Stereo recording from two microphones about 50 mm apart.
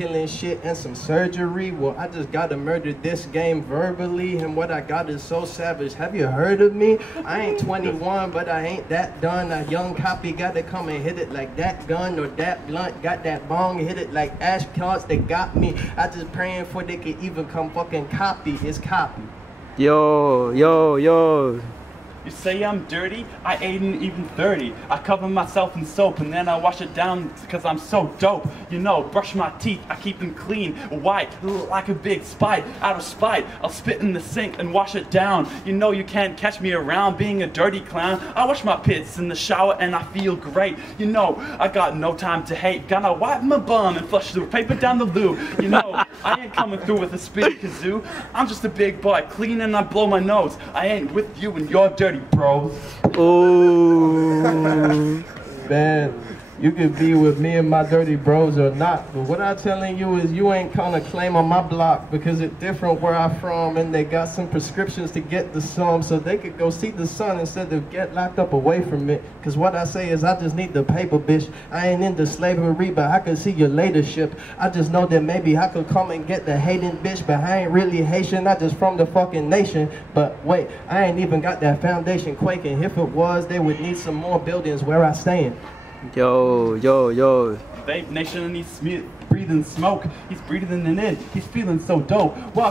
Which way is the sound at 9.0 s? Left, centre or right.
Left.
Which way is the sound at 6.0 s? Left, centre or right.
Centre.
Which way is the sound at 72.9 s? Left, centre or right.
Left.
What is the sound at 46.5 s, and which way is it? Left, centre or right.
A man's voice, centre.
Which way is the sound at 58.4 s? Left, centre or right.
Left.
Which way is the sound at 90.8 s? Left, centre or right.
Centre.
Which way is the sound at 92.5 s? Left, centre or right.
Centre.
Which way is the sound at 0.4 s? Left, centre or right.
Centre.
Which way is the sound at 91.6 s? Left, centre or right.
Right.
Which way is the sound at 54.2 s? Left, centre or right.
Right.